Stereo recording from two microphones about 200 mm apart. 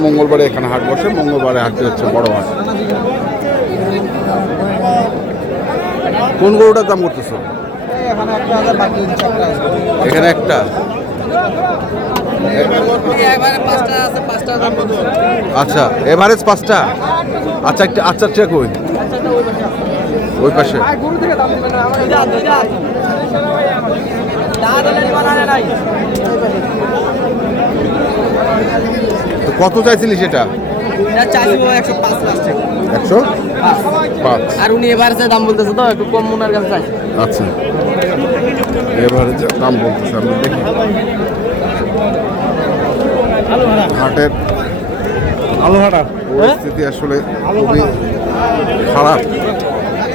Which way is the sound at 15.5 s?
5° left (ahead or behind).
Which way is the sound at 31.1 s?
45° left (ahead or behind).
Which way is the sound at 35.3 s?
20° left (ahead or behind).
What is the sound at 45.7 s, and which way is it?
A man's voice, 40° right (ahead or behind).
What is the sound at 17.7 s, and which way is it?
Speech, 5° left (ahead or behind).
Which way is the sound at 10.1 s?
Centre (ahead or behind).